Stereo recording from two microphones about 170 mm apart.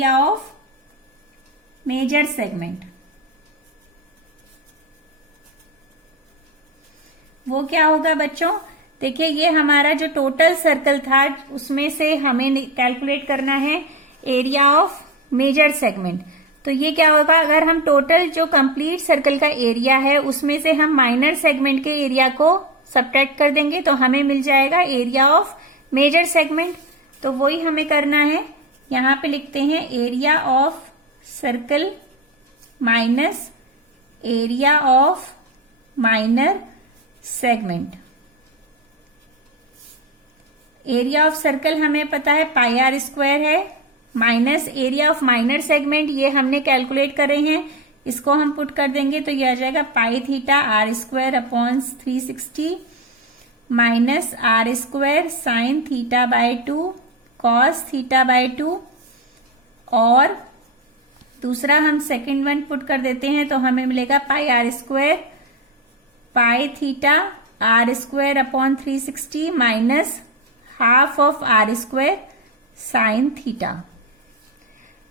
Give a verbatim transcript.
of major segment. वो क्या होगा बच्चों? देखिए ये हमारा जो टोटल सर्कल था उसमें से हमें कैलकुलेट करना है एरिया ऑफ मेजर सेगमेंट। तो ये क्या होगा, अगर हम टोटल जो कंप्लीट सर्कल का एरिया है उसमें से हम माइनर सेगमेंट के एरिया को सबट्रैक्ट कर देंगे तो हमें मिल जाएगा एरिया ऑफ मेजर सेगमेंट। तो वही हमें करना है, यहां पे लिखते हैं area of circle minus area of minor segment. Area of circle हमें पता है पाई आर स्क्वायर है, minus area of minor segment ये हमने कैलकुलेट कर रहे हैं, इसको हम पुट कर देंगे तो ये आ जाएगा पाई theta are square upon three sixty minus are square sine theta by two cos theta by two. और दूसरा हम सेकेंड वन पुट कर देते हैं तो हमें मिलेगा पाई are square pi theta are square upon three sixty minus half of are square sine theta.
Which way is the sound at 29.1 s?
45° right (ahead or behind).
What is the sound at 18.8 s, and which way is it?
A woman's voice, 50° right (ahead or behind).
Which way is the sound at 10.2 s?
55° right (ahead or behind).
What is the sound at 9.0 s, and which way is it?
A woman's voice, 90° right.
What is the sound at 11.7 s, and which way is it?
A woman's voice, 55° right (ahead or behind).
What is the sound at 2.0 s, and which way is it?
A woman's voice, 60° right (ahead or behind).